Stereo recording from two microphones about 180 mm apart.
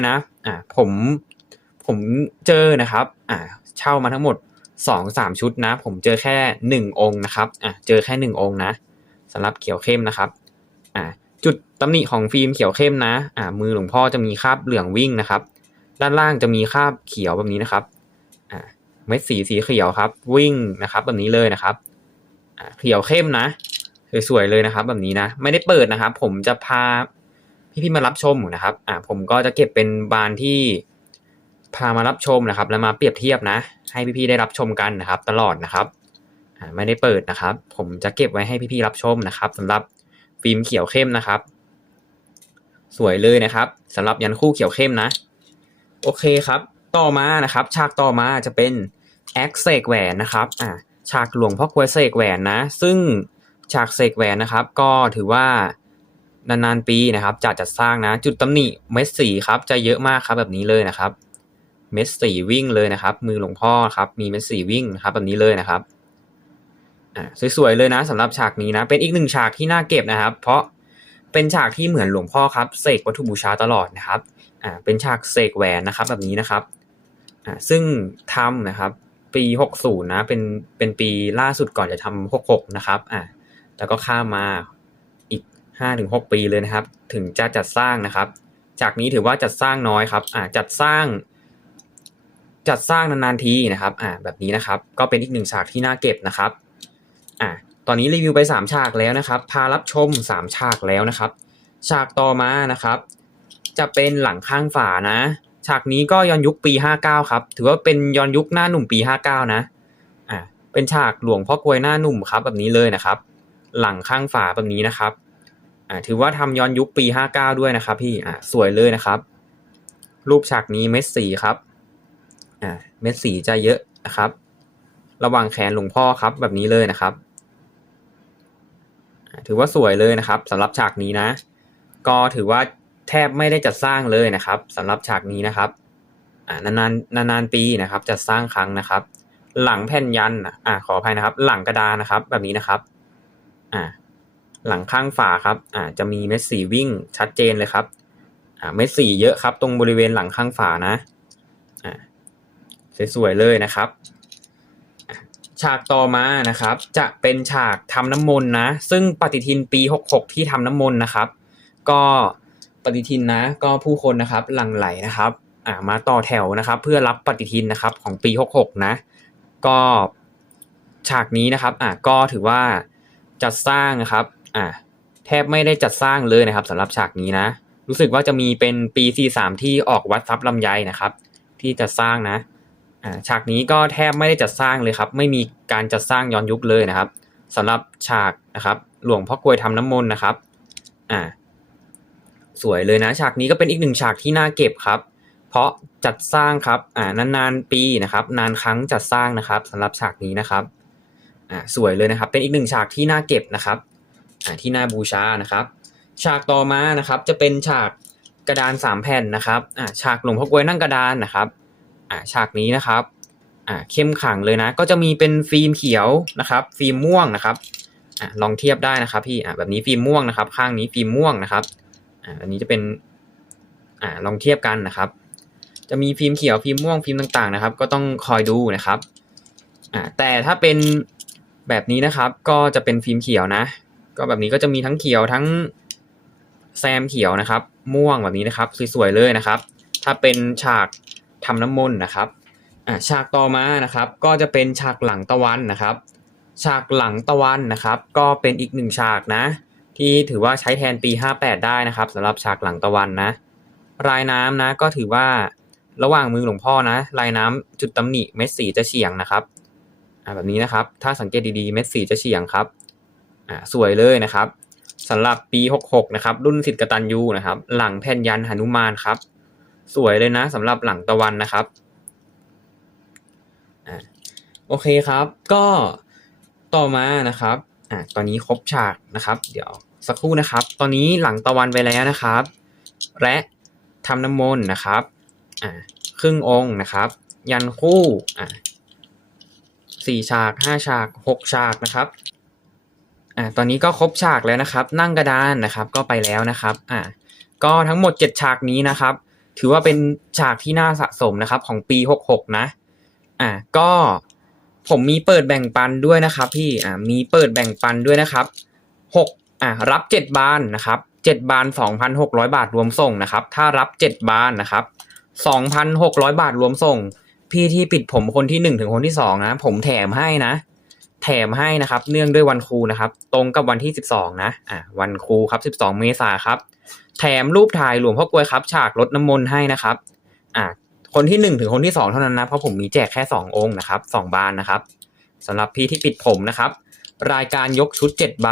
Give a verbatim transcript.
นะอ่าผมผมเจอนะครับอ่าเช่ามาทั้งหมด สองถึงสาม ชุดนะผมเจอแค่หนึ่งองค์นะครับอ่าเจอแค่หนึ่งองค์นะสำหรับเขียวเข้มนะครับอ่าจุดตำหนิของฟิล์มเขียวเข้มนะอ่ามือหลวงพ่อจะมีคราบเหลืองวิ่งนะครับด้านล่างจะมีคราบเขียวแบบนี้นะครับอ่าเม็ดสีสีเขียวครับวิ่งนะครับแบบนี้เลยนะครับอ่าเขียวเข้มนะสวยๆเลยนะครับแบบนี้นะไม่ได้เปิดนะครับผมจะพาพี่ๆมารับชมนะครับอ่าผมก็จะเก็บเป็นบานที่พามารับชมนะครับแล้วมาเปรียบเทียบนะให้พี่ๆได้รับชมกันนะครับตลอดนะครับอ่าไม่ได้เปิดนะครับผมจะเก็บไว้ให้พี่ๆรับชมนะครับสำหรับฟิล์มเขียวเข้มนะครับสวยเลยนะครับสำหรับยันคู่เขียวเข้มนะโอเคครับต่อมานะครับฉากต่อมาจะเป็นแอคเสกแหวนนะครับอ่าฉากหลวงพ่อกล้วยเสกแหวนนะซึ่งฉากเสกแหวนนะครับก็ถือว่านานๆปีนะครับจะจัดสร้างนะจุดตำหนิเม็ดสีครับจะเยอะมากครับแบบนี้เลยนะครับเม็ดสีวิ่งเลยนะครับมือหลวงพ่อครับมีเม็ดสีวิ่งนะครับแบบนี้เลยนะครับอ่าสวยๆเลยนะสำหรับฉากนี้นะเป็นอีกหนึ่งฉากที่น่าเก็บนะครับเพราะเป็นฉากที่เหมือนหลวงพ่อครับเสกวัตถุบูชาตลอดนะครับอ่าเป็นฉากเสกแหวนนะครับแบบนี้นะครับอ่าซึ่งทำนะครับปีหกสิบนะเป็นเป็นปีล่าสุดก่อนจะทำหกสิบหกนะครับอ่าแล้วก็ข้ามมาอีก ห้าถึงหก ปีเลยนะครับถึงจะจัดสร้างนะครับจากนี้ถือว่าจัดสร้างน้อยครับอ่าจัดสร้างจัดสร้างนานๆทีนะครับอ่าแบบนี้นะครับก็เป็นอีกหนึ่งฉากที่น่าเก็บนะครับอ่าตอนนี้รีวิวไปสามฉากแล้วนะครับพารับชมสามฉากแล้วนะครับฉากต่อมานะครับจะเป็นหลังข้างฝานะฉากนี้ก็ย้อนยุคปีห้าเก้าครับถือว่าเป็นย้อนยุคหน้าหนุ่มปีห้าเก้านะอ่าเป็นฉากหลวงพ่อกล้วยหน้าหนุ่มครับแบบนี้เลยนะครับหลังข้างฝาแบบนี้นะครับอ่าถือว่าทำย้อนยุคปีห้าเก้าด้วยนะครับพี่อ่าสวยเลยนะครับรูปฉากนี้เม็ดสีครับอ่าเม็ดสีจะเยอะนะครับระหว่างแขนหลวงพ่อครับแบบนี้เลยนะครับถือว่าสวยเลยนะครับสำหรับฉากนี้นะก็ถือว่าแทบไม่ได้จัดสร้างเลยนะครับสำหรับฉากนี้นะครับอ่านานๆนานๆปีนะครับจัดสร้างครั้งนะครับหลังแผ่นยันอ่าขออภัยนะครับหลังกระดานนะครับแบบนี้นะครับอ่าหลังข้างฝาครับอ่าจะมีเม็ดสีวิ่งชัดเจนเลยครับอ่าเม็ดสีเยอะครับตรงบริเวณหลังข้างฝานะอ่าสวยๆเลยนะครับฉากต่อมานะครับจะเป็นฉากทำน้ำมนต์นะซึ่งปฏิทินปีหกสิบหกที่ทำน้ำมนต์นะครับก็ปฏิทินนะก็ผู้คนนะครับหลั่งไหลนะครับอ่ามาต่อแถวนะครับเพื่อรับปฏิทินนะครับของปีหกสิบหกนะก็ ฉากนี้นะครับอ่ะก็ถือว่าจัดสร้างนะครับอ่ะแทบไม่ได้จัดสร้างเลยนะครับสำหรับฉากนี้นะรู้สึกว่าจะมีเป็นปีสี่สิบสามที่ออกวัดทรัพย์ลำไยนะครับที่จัดสร้างนะอ่าฉากนี้ก็แทบไม่ได้จัดสร้างเลยครับไม่มีการจัดสร้างย้อนยุคเลยนะครับสำหรับฉากนะครับหลวงพ่อกลวยทำน้ำมนต์นะครับอ่าสวยเลยนะฉากนี้ก็เป็นอีกหนึ่งฉากที่น่าเก็บครับเพราะจัดสร้างครับอ่านานๆปีนะครับนานครั้งจัดสร้างนะครับสำหรับฉากนี้นะครับอ่าสวยเลยนะครับเป็นอีกหนึ่งฉากที่น่าเก็บนะครับอ่าที่น่าบูชานะครับฉากต่อมานะครับจะเป็นฉากกระดานสามแผ่นนะครับอ่าฉากหลวงพ่อกลวยนั่งกระดานนะครับอ่าฉากนี้นะครับอ่าเข้มขลังเลยนะก็จะมีเป็นฟิล์มเขียวนะครับฟิล์มม่วงนะครับอ่าลองเทียบได้นะครับพี่อ่าแบบนี้ฟิล์มม่วงนะครับข้างนี้ฟิล์มม่วงนะครับอ่าอันนี้จะเป็นอ่าลองเทียบกันนะครับจะมีฟิล์มเขียวฟิล์มม่วงฟิล์มต่างๆนะครับก็ต้องคอยดูนะครับอ่าแต่ถ้าเป็นแบบนี้นะครับก็จะเป็นฟิล์มเขียวนะก็แบบนี้ก็จะมีทั้งเขียวทั้งแซมเขียวนะครับม่วงแบบนี้นะครับสวยๆเลยนะครับถ้าเป็นฉากทำน้ำมนต์นะครับอ่าฉากต่อมานะครับก็จะเป็นฉากหลังตะวันนะครับฉากหลังตะวันนะครับก็เป็นอีกหนึ่งฉากนะที่ถือว่าใช้แทนปีห้าแปดได้นะครับสำหรับฉากหลังตะวันนะลายน้ำนะก็ถือว่าระหว่างมือหลวงพ่อนะลายน้ำจุดตำหนิเม็ดสีจะเฉียงนะครับอ่าแบบนี้นะครับถ้าสังเกตดีๆเม็ดสีจะเฉียงครับอ่าสวยเลยนะครับสำหรับปีหกหกนะครับรุ่นศิษย์กตัญญูนะครับหลังแผ่นยันหนุมานครับสวยเลยนะสำหรับหลังตะวันนะครับอ่าโอเคครับก็ต่อมานะครับอ่าตอนนี้ครบฉากนะครับเดี๋ยวสักครู่นะครับตอนนี้หลังตะวันไปแล้วนะครับและทำน้ำมนต์นะครับอ่าครึ่งองค์นะครับยันคู่อ่าสี่ฉากห้าฉากหกฉากนะครับอ่าตอนนี้ก็ครบฉากแล้วนะครับนั่งกระดานนะครับก็ไปแล้วนะครับอ่าก็ทั้งหมดเจ็ดฉากนี้นะครับถือว่าเป็นฉากที่น่าสะสมนะครับของปีหกหกนะอ่าก็ผมมีเปิดแบ่งปันด้วยนะครับพี่อ่ามีเปิดแบ่งปันด้วยนะครับหกอ่ารับเจ็ดบานนะครับเจ็ดบาน สองพันหกร้อย บาทรวมส่งนะครับถ้ารับเจ็ดบานนะครับ สองพันหกร้อย บาทรวมส่งพี่ที่ปิดผมคนที่หนึ่งถึงคนที่สองนะผมแถมให้นะแถมให้นะครับเนื่องด้วยวันครูนะครับตรงกับวันที่สิบสองนะอ่าวันครูครับสิบสองเมษายนครับแถมรูปถ่ายหลวงพ่อกลวยครับฉากรดน้ำมนต์ให้นะครับอ่าคนที่หนึ่งถึงคนที่สองเท่านั้นนะเพราะผมมีแจกแค่สององค์นะครับสองบานนะครับสำหรับพี่ที่ปิดผมนะครับรายการยกชุดเจ็ดบาน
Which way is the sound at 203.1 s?
15° left (ahead or behind).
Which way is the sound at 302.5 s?
5° left (ahead or behind).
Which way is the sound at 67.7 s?
10° left (ahead or behind).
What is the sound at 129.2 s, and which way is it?
Speech, 10° left (ahead or behind).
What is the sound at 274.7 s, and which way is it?
Speech, 25° left (ahead or behind).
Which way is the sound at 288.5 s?
25° left (ahead or behind).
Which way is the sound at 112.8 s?
10° left (ahead or behind).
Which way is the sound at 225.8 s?
Centre (ahead or behind).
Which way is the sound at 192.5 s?
10° left (ahead or behind).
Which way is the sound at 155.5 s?
25° left (ahead or behind).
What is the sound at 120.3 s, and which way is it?
Speech, 15° left (ahead or behind).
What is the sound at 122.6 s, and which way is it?
Speech, 15° left (ahead or behind).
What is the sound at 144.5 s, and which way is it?
Speech, 15° left (ahead or behind).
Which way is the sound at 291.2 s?
20° left (ahead or behind).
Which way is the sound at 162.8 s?
30° left (ahead or behind).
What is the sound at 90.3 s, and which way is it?
Speech, 10° left (ahead or behind).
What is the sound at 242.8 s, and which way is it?
Speech, 35° left (ahead or behind).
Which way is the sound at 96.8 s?
Centre (ahead or behind).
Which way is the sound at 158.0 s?
10° left (ahead or behind).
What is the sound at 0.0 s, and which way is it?
Speech, 10° left (ahead or behind).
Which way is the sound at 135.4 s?
10° left (ahead or behind).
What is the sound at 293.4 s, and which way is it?
Speech, 5° left (ahead or behind).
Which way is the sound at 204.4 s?
30° left (ahead or behind).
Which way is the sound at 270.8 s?
10° left (ahead or behind).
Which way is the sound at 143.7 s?
15° left (ahead or behind).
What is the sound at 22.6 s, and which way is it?
Speech, 10° left (ahead or behind).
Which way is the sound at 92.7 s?
10° left (ahead or behind).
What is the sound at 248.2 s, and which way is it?
Speech, 10° left (ahead or behind).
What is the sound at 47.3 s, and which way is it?
Speech, 10° left (ahead or behind).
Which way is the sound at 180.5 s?
10° left (ahead or behind).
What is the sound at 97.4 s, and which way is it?
Speech, 10° left (ahead or behind).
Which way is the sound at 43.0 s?
5° left (ahead or behind).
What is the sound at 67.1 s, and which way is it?
Speech, 5° left (ahead or behind).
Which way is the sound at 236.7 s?
10° left (ahead or behind).